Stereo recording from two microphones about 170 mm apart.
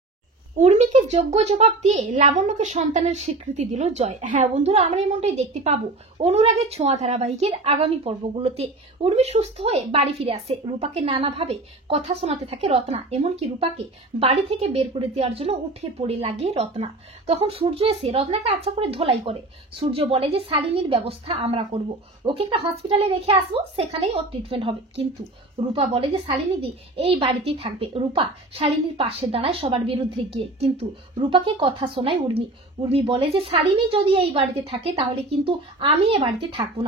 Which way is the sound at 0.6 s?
40° right (ahead or behind).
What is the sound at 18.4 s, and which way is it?
A woman's voice, 35° right (ahead or behind).